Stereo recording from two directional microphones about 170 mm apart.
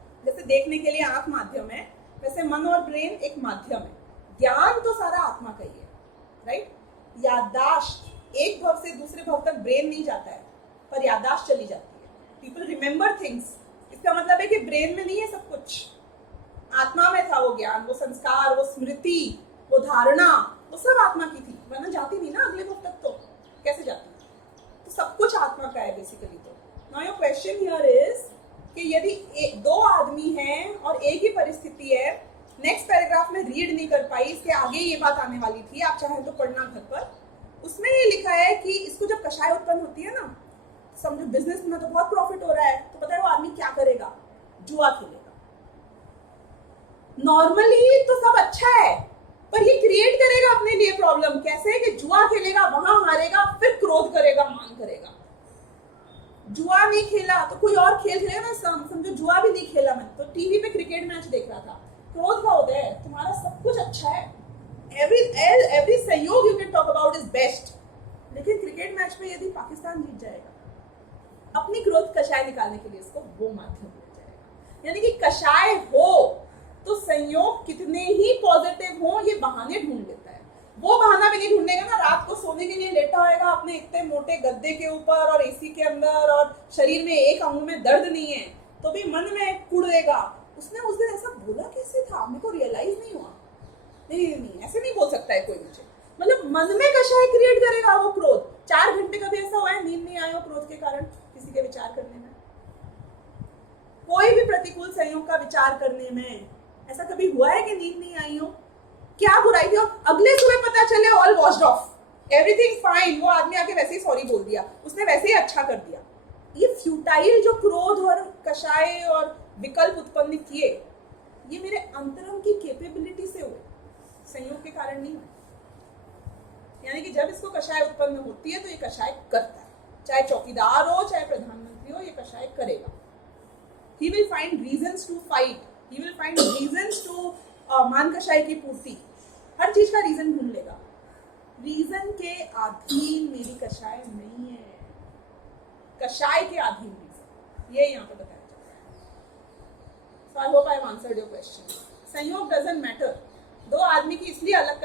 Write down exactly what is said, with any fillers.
जैसे देखने के लिए आंख माध्यम है, वैसे मन और ब्रेन एक माध्यम है। ज्ञान तो सारा आत्मा का ही है, राइट। याददाश्त एक भव से दूसरे भव तक ब्रेन नहीं जाता है, पर याददाश्त चली जाती है। पीपल रिमेंबर थिंग्स, इसका मतलब है कि ब्रेन में नहीं है सब कुछ, आत्मा में था वो ज्ञान, वो संस्कार, वो स्मृति, वो धारणा, वो सब आत्मा की थी, वरना जाती नहीं ना अगले भव तक। तो कैसे जाती? तो सब कुछ आत्मा का है बेसिकली। तो now your question here is कि यदि एक, दो आदमी हैं और एक ही परिस्थिति है, नेक्स्ट पैराग्राफ में रीड नहीं कर पाई, इसके आगे ये बात आने वाली थी, आप चाहें तो पढ़ना घर पर। उसमें ये लिखा है कि इसको जब कषाय उत्पन्न होती है ना, समझो बिजनेस में तो बहुत प्रॉफिट हो रहा है, तो पता है वो आदमी क्या करेगा? जुआ खेलेगा। नॉर्मली तो सब अच्छा है, पर ये क्रिएट करेगा अपने लिए प्रॉब्लम। कैसे? कि जुआ खेलेगा, वहां हारेगा, फिर क्रोध करेगा, मान करेगा। जुआ नहीं खेला तो कोई और खेल खेलेगा ना, समझो जुआ भी नहीं खेला मैं, तो टीवी पे क्रिकेट मैच देख रहा था, क्रोध का होता है, तुम्हारा सब कुछ अच्छा है, एवरी एवरी सहयोग you can talk about is best, लेकिन क्रिकेट मैच में यदि पाकिस्तान जीत जाएगा, अपनी क्रोध कषाय निकालने के लिए इसको वो माध्यम मिल जाएगा। यानी कि कषाय हो तो संयोग कितने ही पॉजिटिव हो, ये बहाने ढूंढ लेता है। वो बहाना भी नहीं ढूंढेगा ना, रात को सोने के लिए लेटा होएगा अपने इतने मोटे गद्दे के ऊपर और एसी के अंदर, और शरीर में एक अंग में दर्द नहीं है, तो भी मन में कुड़ेगा, उसने उस दिन ऐसा बोला कैसे था, मेरे को रियलाइज नहीं हुआ। नहीं नहीं ऐसे नहीं बोल सकता है कोई मुझे, मतलब मन में कषाय क्रिएट करेगा वो क्रोध। चार घंटे का भी ऐसा हुआ है नींद नहीं आया हो क्रोध के कारण, किसी के विचार करने में, कोई भी प्रतिकूल संयोग का विचार करने में ऐसा कभी हुआ है कि नींद नहीं आई हो? क्या बुराई थी, और अगले सुबह पता चले all washed of, everything fine, वो आदमी आके वैसे ही सॉरी बोल दिया, उसने वैसे ही अच्छा कर दिया। ये फ्यूटाइल जो क्रोध और कषाय और विकल्प उत्पन्न किए, ये मेरे अंतरंग की कैपेबिलिटी से हुए, संयोग के कारण नहीं हुए। यानी कि जब इसको कषाय उत्पन्न होती है तो ये कषाय करता है, चाहे चौकीदार हो चाहे प्रधानमंत्री हो, ये कषाय करेगा। He will find reasons to fight, he will find reasons to uh, मान कषाय की पूर्ति, हर चीज का रीजन ढूंढ लेगा। रीजन के अधीन मेरी कषाय नहीं है, कषाय के अधीन रीजन, ये यहाँ पे बताया जाता है। So I hope I have answered your question. संयोग doesn't matter, दो आदमी की इसलिए अलग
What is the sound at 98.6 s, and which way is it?
A woman's voice, 60° left (ahead or behind).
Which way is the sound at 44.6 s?
65° left (ahead or behind).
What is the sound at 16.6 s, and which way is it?
A woman's voice, 60° left (ahead or behind).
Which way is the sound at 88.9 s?
65° left (ahead or behind).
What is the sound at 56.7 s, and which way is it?
A woman's voice, 65° left (ahead or behind).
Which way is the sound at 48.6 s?
65° left (ahead or behind).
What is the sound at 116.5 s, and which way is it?
A woman's voice, 65° left (ahead or behind).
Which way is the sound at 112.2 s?
60° left (ahead or behind).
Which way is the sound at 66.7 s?
60° left (ahead or behind).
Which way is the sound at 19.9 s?
65° left (ahead or behind).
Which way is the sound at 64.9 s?
60° left (ahead or behind).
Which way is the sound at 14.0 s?
60° left (ahead or behind).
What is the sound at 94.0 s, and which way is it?
A woman's voice, 65° left (ahead or behind).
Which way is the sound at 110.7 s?
60° left (ahead or behind).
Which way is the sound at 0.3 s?
60° left (ahead or behind).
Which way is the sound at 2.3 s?
65° left (ahead or behind).